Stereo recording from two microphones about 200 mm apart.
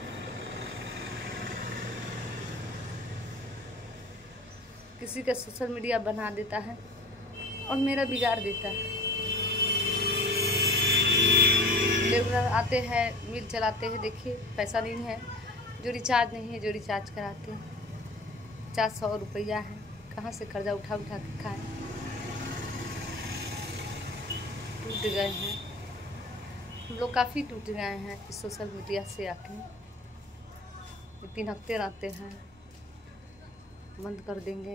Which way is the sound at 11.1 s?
65° right (ahead or behind).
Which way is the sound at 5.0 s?
5° right (ahead or behind).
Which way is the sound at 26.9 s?
5° right (ahead or behind).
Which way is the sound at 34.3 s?
5° right (ahead or behind).